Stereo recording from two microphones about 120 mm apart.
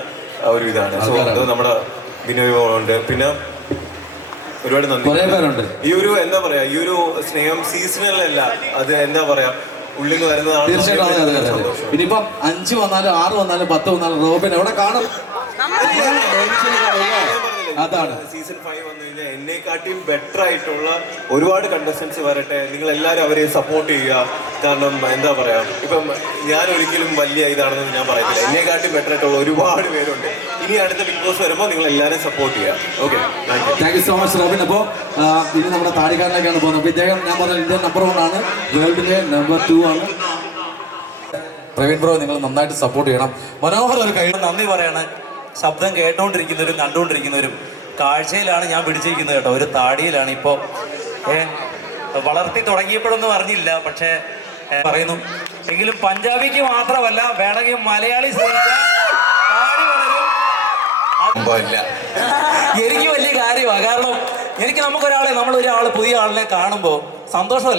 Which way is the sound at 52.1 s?
25° right (ahead or behind).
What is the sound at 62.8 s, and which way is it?
A man's voice, 25° right (ahead or behind).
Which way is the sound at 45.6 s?
25° right (ahead or behind).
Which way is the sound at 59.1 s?
20° left (ahead or behind).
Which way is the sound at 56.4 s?
25° right (ahead or behind).